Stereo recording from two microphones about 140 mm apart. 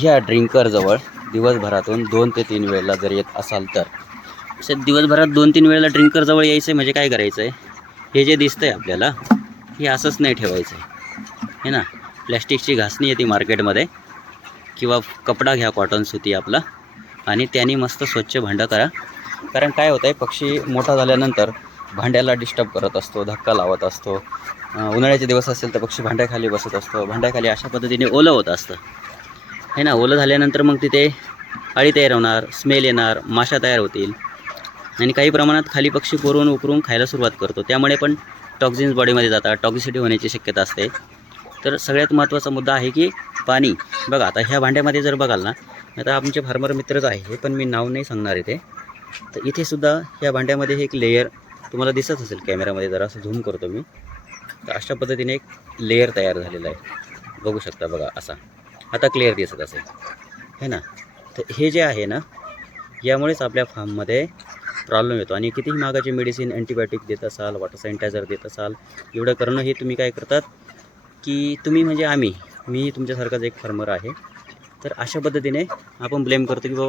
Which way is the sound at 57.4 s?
10° right (ahead or behind).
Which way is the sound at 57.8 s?
5° right (ahead or behind).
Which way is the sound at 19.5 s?
Centre (ahead or behind).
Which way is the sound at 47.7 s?
25° left (ahead or behind).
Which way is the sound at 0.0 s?
Centre (ahead or behind).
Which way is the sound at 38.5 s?
5° right (ahead or behind).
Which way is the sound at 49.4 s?
5° right (ahead or behind).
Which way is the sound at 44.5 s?
15° left (ahead or behind).